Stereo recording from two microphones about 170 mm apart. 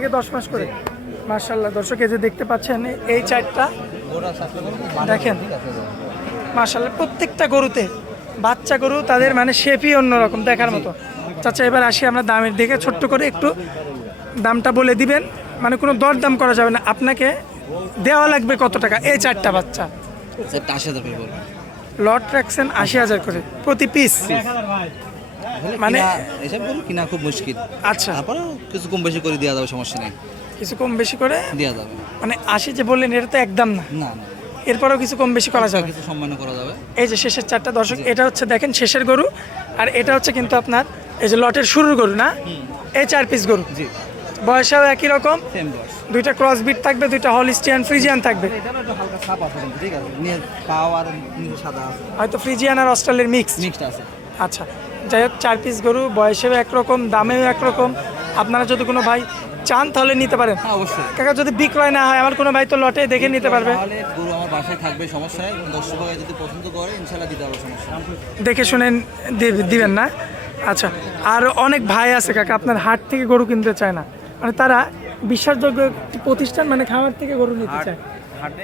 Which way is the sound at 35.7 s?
50° right (ahead or behind).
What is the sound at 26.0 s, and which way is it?
A man's voice, 45° right (ahead or behind).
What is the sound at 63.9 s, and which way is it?
Speech, 60° right (ahead or behind).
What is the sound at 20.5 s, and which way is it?
A man's voice, 50° right (ahead or behind).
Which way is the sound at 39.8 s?
10° right (ahead or behind).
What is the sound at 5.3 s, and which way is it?
Speech, centre (ahead or behind).